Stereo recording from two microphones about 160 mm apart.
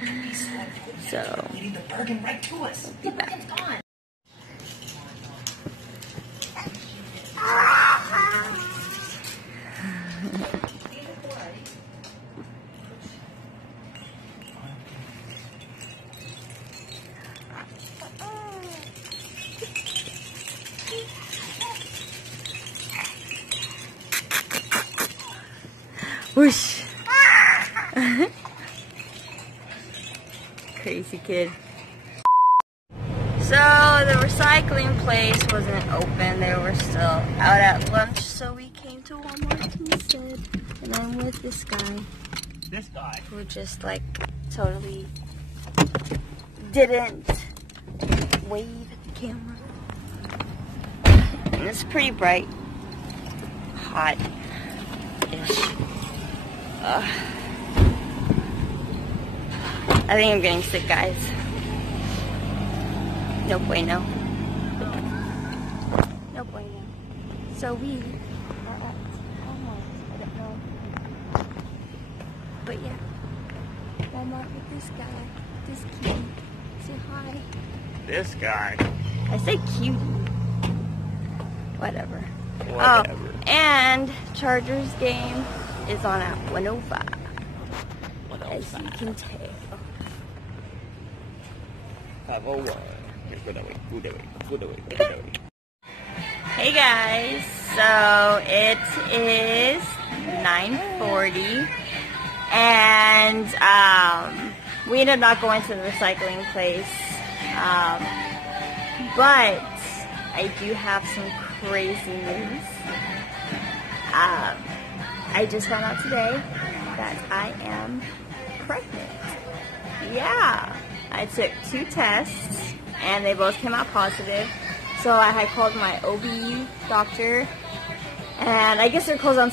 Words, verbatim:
So, leading the Bergen right to us. The Bergen's gone. Whoosh. Crazy kid. So the recycling place wasn't open. They were still out at lunch. So we came to Walmart instead. And I'm with this guy. This guy? Who just like totally didn't wave at the camera. And it's pretty bright. Hot-ish. Uh, I think I'm getting sick, guys. No bueno. No bueno. So we are at Walmart. I don't know. But yeah. Walmart with this guy. This cutie. Say hi. This guy. I say cutie. Whatever. Whatever. Oh, and Chargers game is on at one oh five, as you can tell. five oh one. Good away, good away, good away, good away. Hey guys, so it is nine forty, and um, we ended up not going to the recycling place, um, but I do have some crazy news. Um, I just found out today that I am pregnant. Yeah, I took two tests and they both came out positive. So I had called my O B doctor, and I guess they're closed on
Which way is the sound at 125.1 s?
30° left (ahead or behind).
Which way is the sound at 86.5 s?
15° left (ahead or behind).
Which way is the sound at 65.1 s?
10° left (ahead or behind).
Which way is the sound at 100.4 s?
5° left (ahead or behind).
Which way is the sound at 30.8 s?
Centre (ahead or behind).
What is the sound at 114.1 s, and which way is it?
A woman's voice, 15° left (ahead or behind).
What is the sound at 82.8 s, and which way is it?
Speech, 15° left (ahead or behind).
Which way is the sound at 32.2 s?
Centre (ahead or behind).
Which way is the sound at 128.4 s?
15° left (ahead or behind).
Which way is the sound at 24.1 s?
Centre (ahead or behind).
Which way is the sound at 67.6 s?
5° left (ahead or behind).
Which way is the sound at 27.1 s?
15° left (ahead or behind).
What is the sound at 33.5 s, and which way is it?
Speech, centre (ahead or behind).